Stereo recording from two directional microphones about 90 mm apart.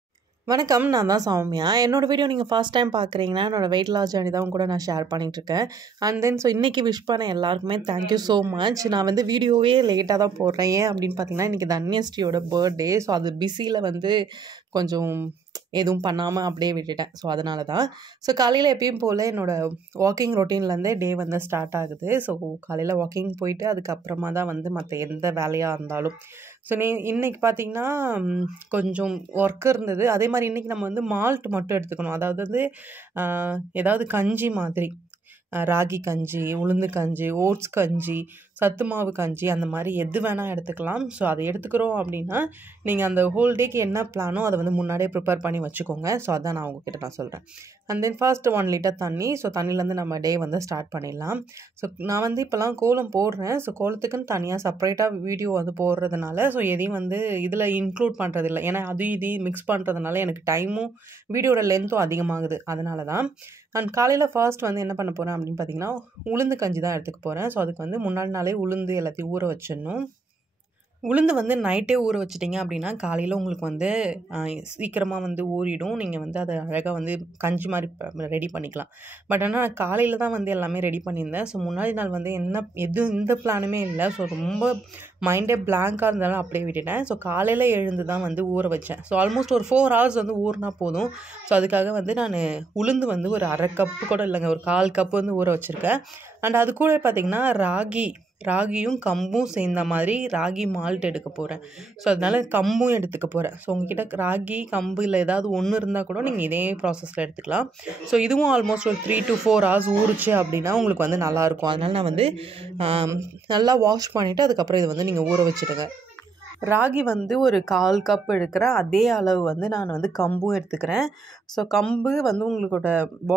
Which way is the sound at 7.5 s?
65° right (ahead or behind).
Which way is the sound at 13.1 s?
50° right (ahead or behind).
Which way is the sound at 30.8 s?
15° right (ahead or behind).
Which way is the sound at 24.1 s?
25° right (ahead or behind).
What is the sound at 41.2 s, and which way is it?
Speech, 25° right (ahead or behind).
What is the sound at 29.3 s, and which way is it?
Speech, 25° right (ahead or behind).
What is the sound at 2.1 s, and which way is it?
Speech, 55° right (ahead or behind).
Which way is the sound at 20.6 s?
40° right (ahead or behind).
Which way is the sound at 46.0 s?
30° right (ahead or behind).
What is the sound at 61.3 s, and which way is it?
Speech, 30° right (ahead or behind).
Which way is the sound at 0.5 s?
45° right (ahead or behind).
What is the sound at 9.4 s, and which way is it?
Speech, 65° right (ahead or behind).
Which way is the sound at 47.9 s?
35° right (ahead or behind).